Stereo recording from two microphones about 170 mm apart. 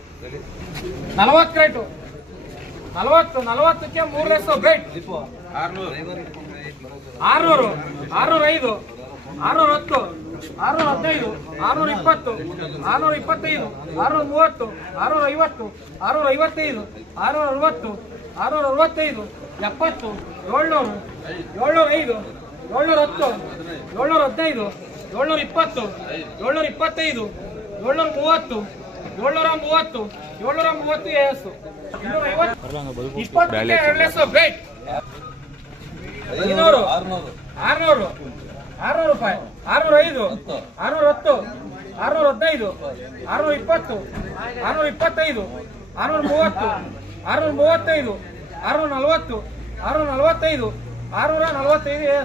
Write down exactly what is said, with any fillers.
ನಲವತ್ತು ಕ್ರೇಟು ನಲವತ್ತು ನಲವತ್ತಕ್ಕೆ ಮೂರು ಲೆಸ್ಸು ಬ್ರೇಟ್ ಆರ್ನೂರು ಆರ್ನೂರ ಐದು ಆರ್ನೂರ ಹತ್ತು ಆರ್ನೂರ ಹದಿನೈದು ಆರ್ನೂರ ಇಪ್ಪತ್ತು ಆರ್ನೂರ ಇಪ್ಪತ್ತೈದು ಆರ್ನೂರ ಮೂವತ್ತು ಆರ್ನೂರ ಐವತ್ತು ಆರ್ನೂರ ಐವತ್ತೈದು ಆರ್ನೂರ ಅರವತ್ತು ಆರ್ನೂರ ಅರವತ್ತೈದು ಎಪ್ಪತ್ತು ಏಳ್ನೂರು ಏಳ್ನೂರ ಐದು ಏಳ್ನೂರ ಹತ್ತು ಏಳ್ನೂರ ಹದಿನೈದು ಏಳ್ನೂರ ಇಪ್ಪತ್ತು ಏಳ್ನೂರ ಇಪ್ಪತ್ತೈದು ಏಳ್ನೂರ ಮೂವತ್ತು ಏಳ್ನೂರ ಮೂವತ್ತು ಏಳ್ನೂರ ಮೂವತ್ತು ಎಸ್ ಇನ್ನೂರ ಐವತ್ತು ಇಪ್ಪತ್ತು ಎರಡು ಬ್ರೇಕ್ ಐನೂರು ಆರ್ನೂರು ಆರ್ನೂರು ರೂಪಾಯಿ ಆರ್ನೂರ ಐದು ಆರ್ನೂರ ಹತ್ತು ಆರ್ನೂರ ಹದಿನೈದು ಆರ್ನೂರ ಇಪ್ಪತ್ತು ಆರ್ನೂರ ಇಪ್ಪತ್ತೈದು ಆರ್ನೂರ ಮೂವತ್ತು ಆರ್ನೂರ ಮೂವತ್ತೈದು ಆರ್ನೂರ ನಲವತ್ತು ಆರ್ನೂರ ನಲವತ್ತೈದು ಆರ್ನೂರ ನಲವತ್ತೈದು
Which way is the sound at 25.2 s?
5° right (ahead or behind).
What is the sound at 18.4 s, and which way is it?
A man's voice, 15° right (ahead or behind).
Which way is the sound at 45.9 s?
15° right (ahead or behind).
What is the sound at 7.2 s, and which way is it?
A man's voice, 20° right (ahead or behind).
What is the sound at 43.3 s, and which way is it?
Speech, 15° right (ahead or behind).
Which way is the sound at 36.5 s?
20° right (ahead or behind).